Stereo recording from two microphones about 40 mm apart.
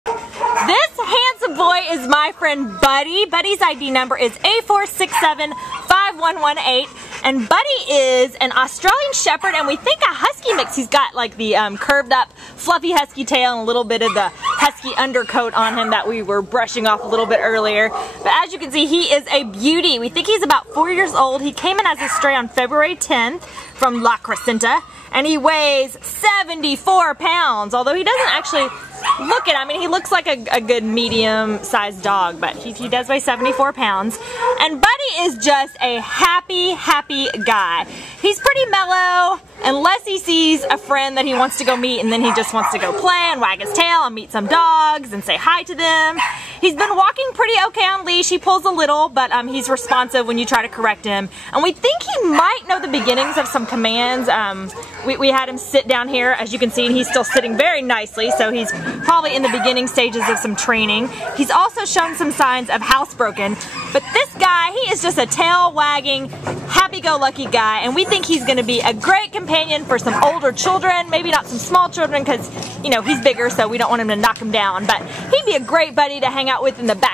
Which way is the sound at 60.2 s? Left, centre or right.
Right.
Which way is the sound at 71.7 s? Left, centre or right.
Centre.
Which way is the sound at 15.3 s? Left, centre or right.
Left.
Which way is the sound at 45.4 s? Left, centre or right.
Centre.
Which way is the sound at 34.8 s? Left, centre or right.
Centre.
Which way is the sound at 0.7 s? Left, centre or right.
Centre.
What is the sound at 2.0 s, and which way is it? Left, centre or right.
Speech, centre.